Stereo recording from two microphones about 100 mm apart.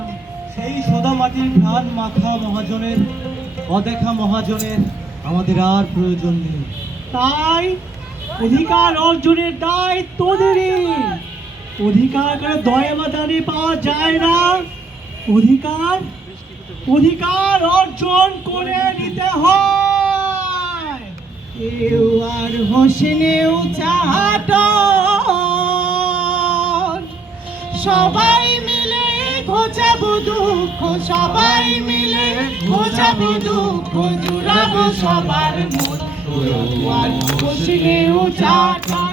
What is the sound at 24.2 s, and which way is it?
Music, 20° right (ahead or behind).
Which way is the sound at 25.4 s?
15° right (ahead or behind).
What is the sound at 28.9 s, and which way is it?
Music, 15° right (ahead or behind).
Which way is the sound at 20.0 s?
15° right (ahead or behind).